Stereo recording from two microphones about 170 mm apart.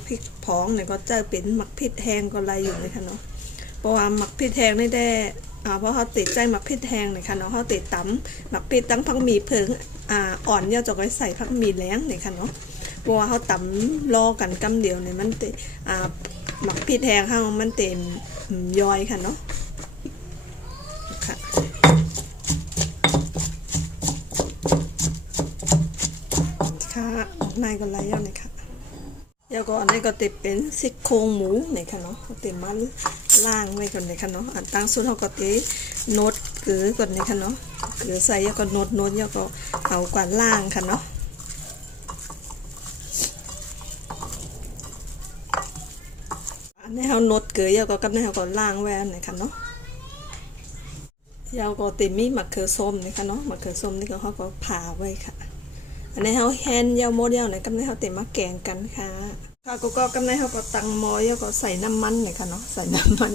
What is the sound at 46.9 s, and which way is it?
Speech, 45° left (ahead or behind).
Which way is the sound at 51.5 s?
40° left (ahead or behind).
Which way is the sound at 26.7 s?
50° left (ahead or behind).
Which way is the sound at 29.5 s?
50° left (ahead or behind).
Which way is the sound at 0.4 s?
60° left (ahead or behind).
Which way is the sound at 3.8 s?
60° left (ahead or behind).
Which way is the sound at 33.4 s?
45° left (ahead or behind).